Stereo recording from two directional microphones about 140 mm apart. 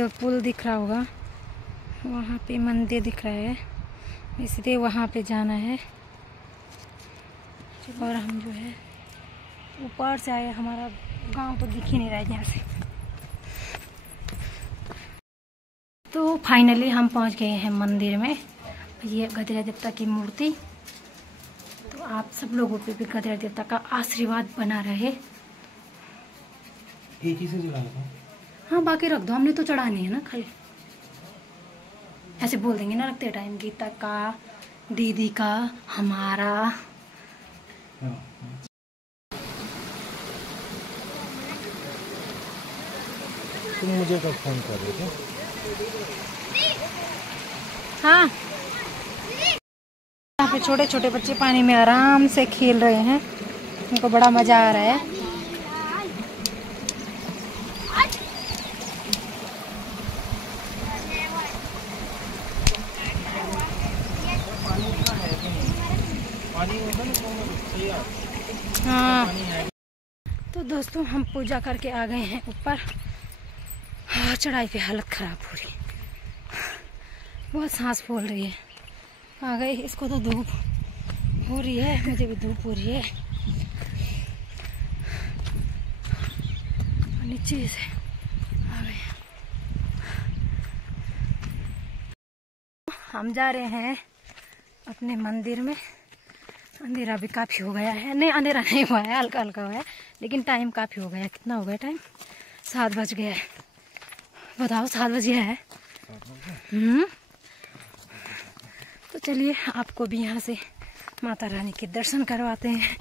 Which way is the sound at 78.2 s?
35° right (ahead or behind).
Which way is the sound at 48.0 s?
35° right (ahead or behind).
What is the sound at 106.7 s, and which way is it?
Speech, centre (ahead or behind).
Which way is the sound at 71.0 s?
10° right (ahead or behind).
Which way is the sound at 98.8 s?
Centre (ahead or behind).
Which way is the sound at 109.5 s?
10° right (ahead or behind).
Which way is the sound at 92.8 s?
10° right (ahead or behind).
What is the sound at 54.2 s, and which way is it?
Speech, 30° right (ahead or behind).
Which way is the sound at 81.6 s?
90° right.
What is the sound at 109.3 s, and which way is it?
Speech, 25° right (ahead or behind).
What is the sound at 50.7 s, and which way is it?
Speech, 5° right (ahead or behind).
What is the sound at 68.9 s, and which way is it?
Speech, 10° right (ahead or behind).